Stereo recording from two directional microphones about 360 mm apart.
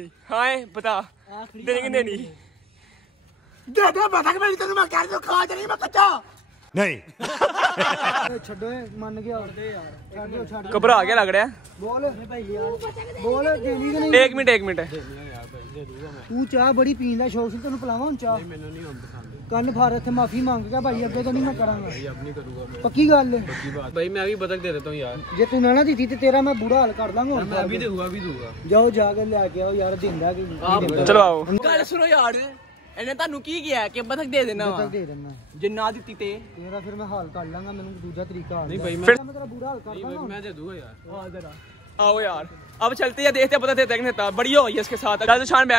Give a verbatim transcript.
हां बता देने कितने नहीं दे दे बता के मैं तेन मैं कह रहा खा नहीं मैं कच्चा नहीं छोड़ो मान गया यार घबरा के लग रहा है बोल भाई यार बोल देनी कि नहीं एक मिनट एक मिनट तू चाह बड़ी पींदा शौक से तेन पिलावा हूं चाह मैंने नहीं हम पसंद कल फार इथे माफी मांग गया भाई अगे तो नहीं मैं करांगा भाई अब नहीं करूंगा मैं पक्की गल है पक्की बात भाई मैं अभी बदल दे देता हूं यार जे तू ना ना दी थी ते तेरा मैं बुरा हाल कर दूंगा मैं अभी दूंगा अभी दूंगा जाओ जाके ले के आओ यार दिंदा कि चलो आओ गल सुनो यार ਇਹਨੇ ਤੁਹਾਨੂੰ ਕੀ ਕਿਹਾ ਕਿ ਬਤਖ ਦੇ ਦੇਣਾ ਬਤਖ ਦੇ ਦੇਣਾ ਜੇ ਨਾ ਦਿੱਤੀ ਤੇ ਤੇਰਾ ਫਿਰ ਮੈਂ ਹਾਲ ਕਰ ਲਾਂਗਾ ਮੈਨੂੰ ਦੂਜਾ ਤਰੀਕਾ ਨਹੀਂ ਭਾਈ ਮੈਂ ਤੇਰਾ ਬੁਰਾ ਹਾਲ ਕਰ ਦਾਂਗਾ मैं दे दूंगा यार आ जरा आओ यार अब चलते हैं देखते हैं पता देते हैं बड़ी हो गई इसके साथ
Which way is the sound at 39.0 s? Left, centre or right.
Centre.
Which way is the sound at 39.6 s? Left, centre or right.
Centre.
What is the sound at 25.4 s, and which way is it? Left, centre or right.
Speech, left.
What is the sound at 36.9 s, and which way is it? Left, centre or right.
Speech, left.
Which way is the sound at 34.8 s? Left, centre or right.
Left.